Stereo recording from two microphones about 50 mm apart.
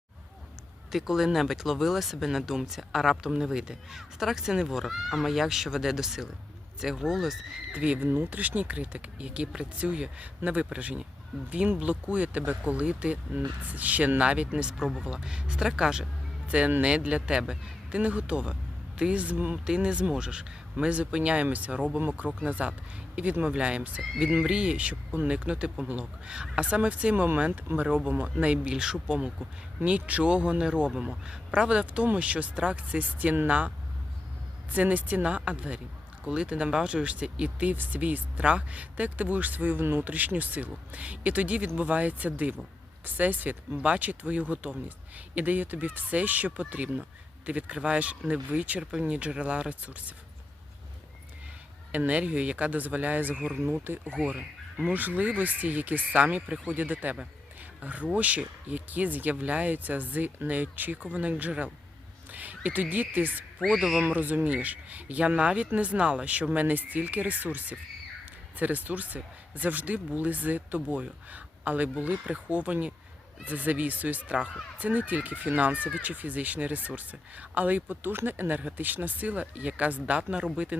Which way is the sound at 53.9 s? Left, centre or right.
Right.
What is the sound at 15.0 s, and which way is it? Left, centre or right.
Speech, centre.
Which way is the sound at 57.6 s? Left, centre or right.
Right.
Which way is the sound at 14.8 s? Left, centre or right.
Centre.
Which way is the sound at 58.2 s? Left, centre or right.
Right.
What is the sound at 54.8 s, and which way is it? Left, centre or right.
Speech, right.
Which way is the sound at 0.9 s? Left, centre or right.
Centre.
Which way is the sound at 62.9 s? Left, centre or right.
Right.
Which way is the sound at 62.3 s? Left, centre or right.
Right.